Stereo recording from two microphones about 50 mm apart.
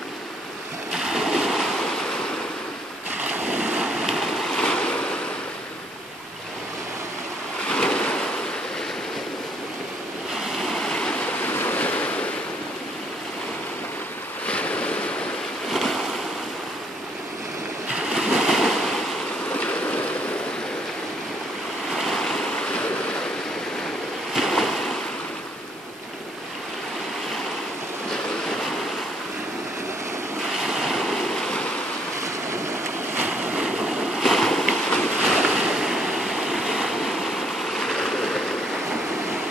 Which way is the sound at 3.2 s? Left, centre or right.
Right.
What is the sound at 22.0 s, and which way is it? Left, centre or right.
Waves, centre.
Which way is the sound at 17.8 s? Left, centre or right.
Centre.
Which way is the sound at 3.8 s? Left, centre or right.
Centre.